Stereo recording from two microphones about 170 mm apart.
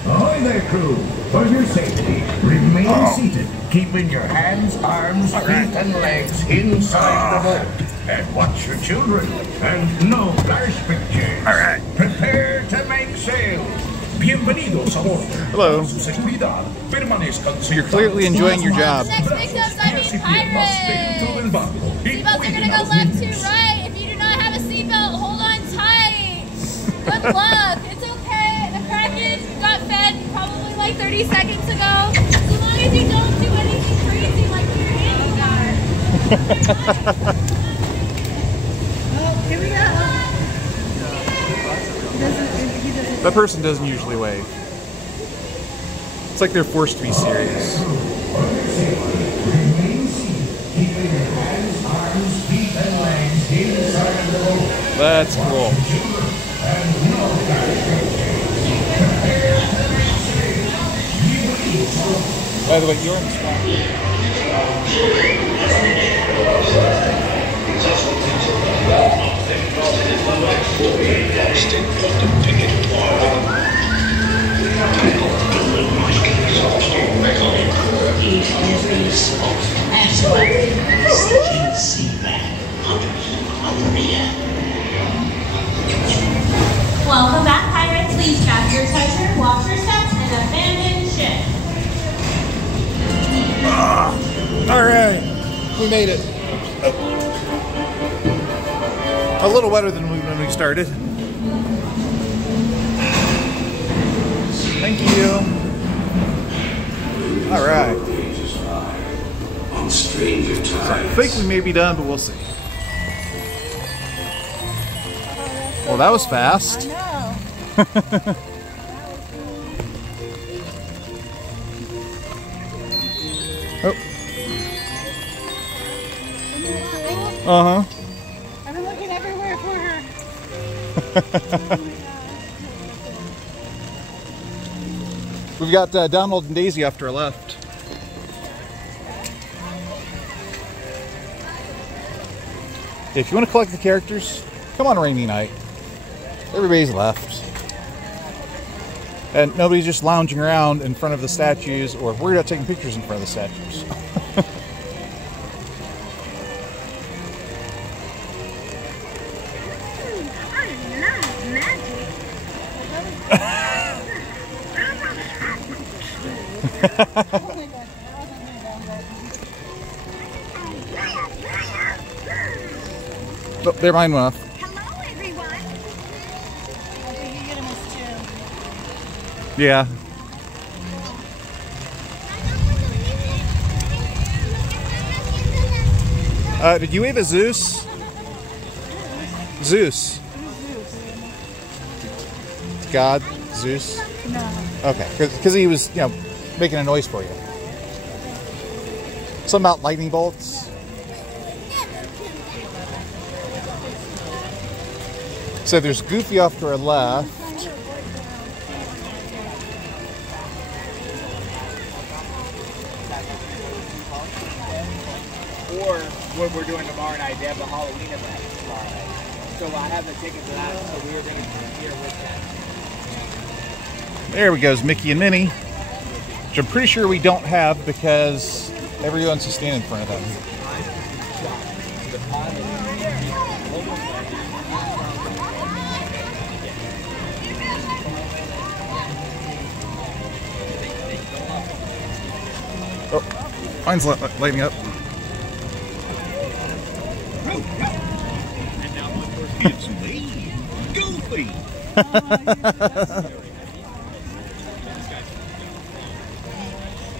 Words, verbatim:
Ahoy there, crew! For your safety, remain oh. seated, keeping your hands, arms, feet, and legs inside oh. the boat. And watch your children, and no flash pictures. All right. Prepare to make sail. Bienvenidos a bordo. Hello. So you're clearly enjoying your job. Next victims, I mean pirates. Seatbelts are gonna go left to right. If you do not have a seatbelt, hold on tight. Good luck. It's okay. The Kraken got fed probably like thirty seconds ago. So long as you don't do anything crazy like your hands are. Oh, here we go. That person doesn't usually wave. It's like they're forced to be serious. That's cool. By the way, you're on the spot. Welcome back, pirates. Please grab your treasure, wash your sets, and abandon ship. Ah, all right, we made it. A little wetter than when we started. Thank you. All right. So I think we may be done, but we'll see. Well, that was fast. I know. Oh. Uh huh. I've been looking everywhere for her. Oh We've got uh, Donald and Daisy after our left. If you want to collect the characters, come on a rainy night. Everybody's left. And nobody's just lounging around in front of the statues or worried about taking pictures in front of the statues. Oh, there, mine went off. Hello, everyone. I think you're gonna miss too. Yeah. Uh, did you wave a Zeus? Zeus. God, Zeus. No. Okay, because he was, you know, making a noise for you. Something about lightning bolts. So there's Goofy off to our left. Or what we're doing tomorrow night, they have the Halloween event tomorrow night. So I have the tickets to that, so we were thinking here with that. There we go, Mickey and Minnie. Which I'm pretty sure we don't have because everyone's just standing in front of them. Oh, mine's lighting up. It's me, Goofy.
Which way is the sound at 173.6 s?
25° left (ahead or behind).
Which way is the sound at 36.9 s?
15° left (ahead or behind).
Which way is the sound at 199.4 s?
25° left (ahead or behind).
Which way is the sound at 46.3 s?
15° left (ahead or behind).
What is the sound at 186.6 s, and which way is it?
Speech, 15° left (ahead or behind).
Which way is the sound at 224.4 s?
5° left (ahead or behind).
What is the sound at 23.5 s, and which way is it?
Vehicle, 25° left (ahead or behind).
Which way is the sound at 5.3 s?
25° left (ahead or behind).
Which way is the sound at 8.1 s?
90° left.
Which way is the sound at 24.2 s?
25° left (ahead or behind).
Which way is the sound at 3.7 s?
60° left (ahead or behind).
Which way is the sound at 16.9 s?
85° left.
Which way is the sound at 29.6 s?
25° left (ahead or behind).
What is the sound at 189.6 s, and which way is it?
Speech, 5° right (ahead or behind).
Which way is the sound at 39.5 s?
75° left (ahead or behind).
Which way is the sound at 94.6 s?
35° left (ahead or behind).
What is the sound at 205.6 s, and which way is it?
Speech, 5° left (ahead or behind).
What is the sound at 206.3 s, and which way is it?
Speech, 20° left (ahead or behind).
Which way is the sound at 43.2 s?
15° left (ahead or behind).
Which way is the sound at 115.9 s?
20° left (ahead or behind).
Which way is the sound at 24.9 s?
30° left (ahead or behind).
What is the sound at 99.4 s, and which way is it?
A man's voice, 20° left (ahead or behind).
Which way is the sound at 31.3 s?
20° left (ahead or behind).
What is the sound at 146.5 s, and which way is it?
A man's voice, 25° left (ahead or behind).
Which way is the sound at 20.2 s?
25° left (ahead or behind).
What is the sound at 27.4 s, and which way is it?
Hubbub, 25° left (ahead or behind).